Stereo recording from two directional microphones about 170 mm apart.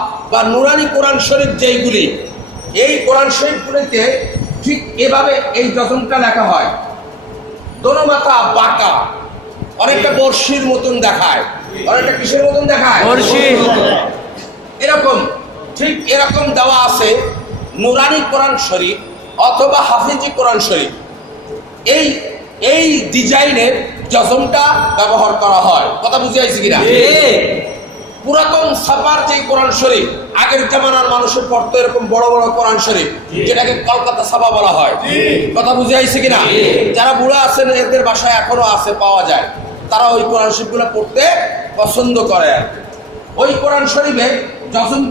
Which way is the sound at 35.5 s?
45° right (ahead or behind).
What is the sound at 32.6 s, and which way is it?
A man's voice, 25° right (ahead or behind).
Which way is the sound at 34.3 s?
35° right (ahead or behind).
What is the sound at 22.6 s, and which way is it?
A man's voice, 35° right (ahead or behind).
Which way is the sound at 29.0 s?
40° right (ahead or behind).